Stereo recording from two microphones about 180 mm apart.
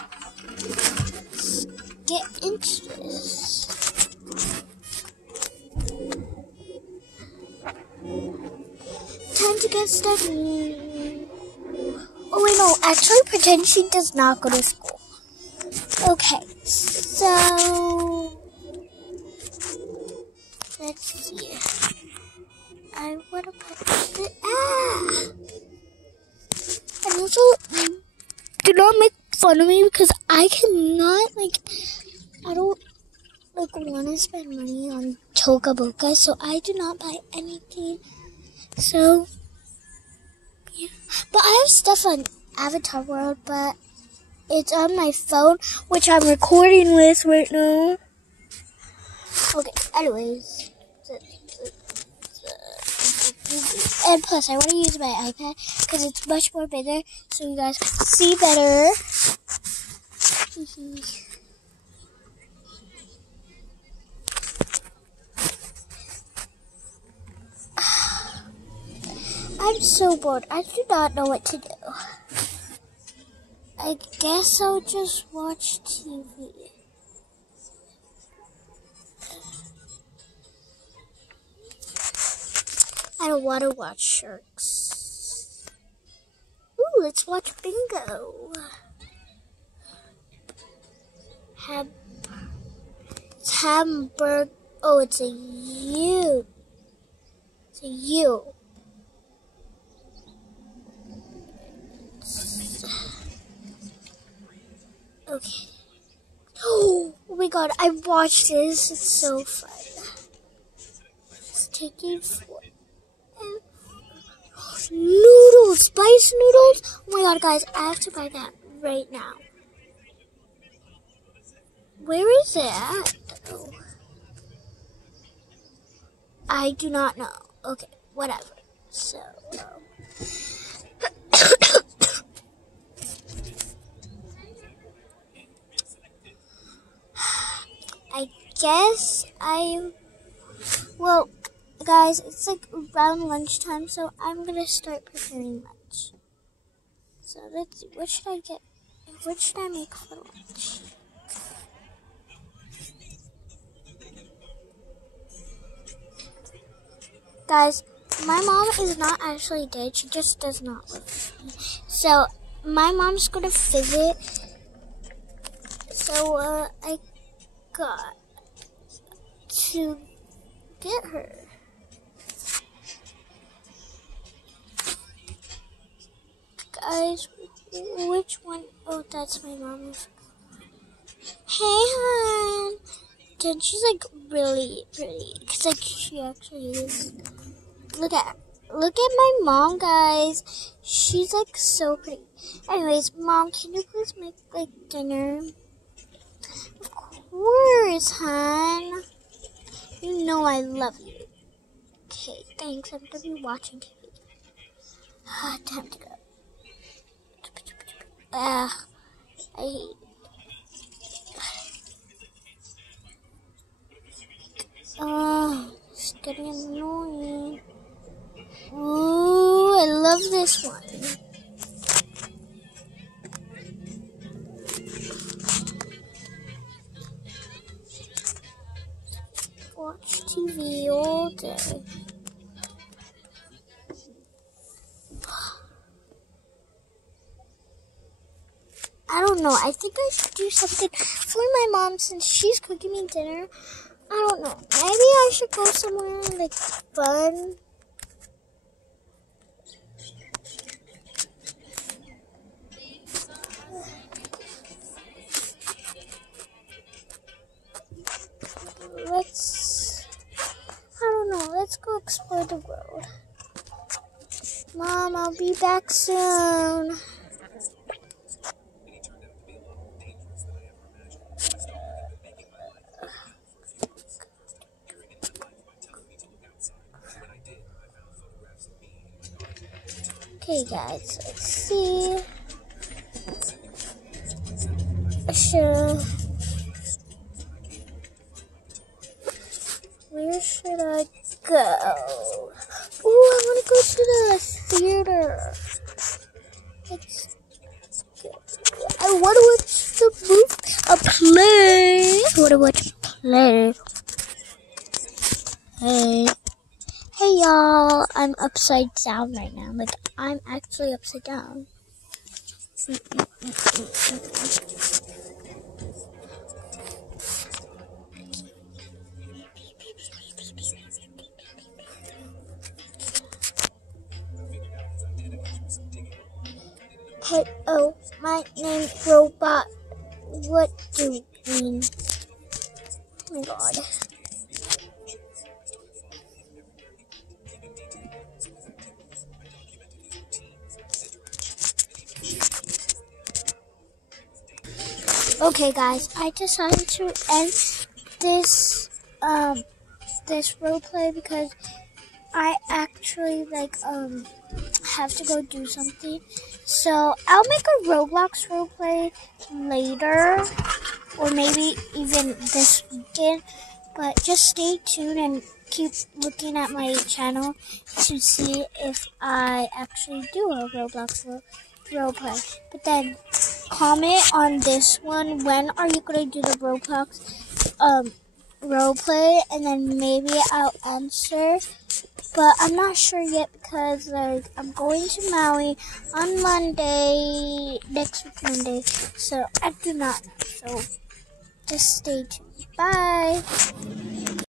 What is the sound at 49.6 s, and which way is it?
Speech, 15° left (ahead or behind).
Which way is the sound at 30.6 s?
35° right (ahead or behind).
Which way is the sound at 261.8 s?
15° left (ahead or behind).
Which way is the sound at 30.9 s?
55° right (ahead or behind).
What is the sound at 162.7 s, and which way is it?
A woman's voice, 5° right (ahead or behind).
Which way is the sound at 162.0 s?
5° right (ahead or behind).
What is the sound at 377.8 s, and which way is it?
A child's voice, 30° left (ahead or behind).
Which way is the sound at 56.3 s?
5° left (ahead or behind).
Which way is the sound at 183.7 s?
5° left (ahead or behind).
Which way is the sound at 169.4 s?
5° right (ahead or behind).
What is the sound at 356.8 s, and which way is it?
Speech, 5° left (ahead or behind).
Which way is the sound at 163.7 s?
10° left (ahead or behind).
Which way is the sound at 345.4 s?
10° left (ahead or behind).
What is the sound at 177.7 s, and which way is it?
A woman's voice, 10° right (ahead or behind).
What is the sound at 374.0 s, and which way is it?
A child's voice, 30° left (ahead or behind).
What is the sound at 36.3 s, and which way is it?
A child's voice, 30° right (ahead or behind).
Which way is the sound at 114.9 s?
15° left (ahead or behind).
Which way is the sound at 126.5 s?
5° left (ahead or behind).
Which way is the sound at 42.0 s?
20° right (ahead or behind).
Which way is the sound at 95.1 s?
35° left (ahead or behind).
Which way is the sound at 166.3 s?
5° right (ahead or behind).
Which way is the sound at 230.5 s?
15° left (ahead or behind).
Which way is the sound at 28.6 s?
60° right (ahead or behind).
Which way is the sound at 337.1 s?
45° left (ahead or behind).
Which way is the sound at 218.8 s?
Centre (ahead or behind).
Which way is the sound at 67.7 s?
10° left (ahead or behind).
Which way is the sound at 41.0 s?
35° right (ahead or behind).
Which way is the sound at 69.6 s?
15° left (ahead or behind).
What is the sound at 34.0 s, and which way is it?
A child's voice, 25° right (ahead or behind).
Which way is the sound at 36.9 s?
30° right (ahead or behind).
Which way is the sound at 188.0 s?
Centre (ahead or behind).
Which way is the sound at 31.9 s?
40° right (ahead or behind).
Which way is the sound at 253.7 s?
10° left (ahead or behind).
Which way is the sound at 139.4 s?
10° left (ahead or behind).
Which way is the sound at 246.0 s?
25° left (ahead or behind).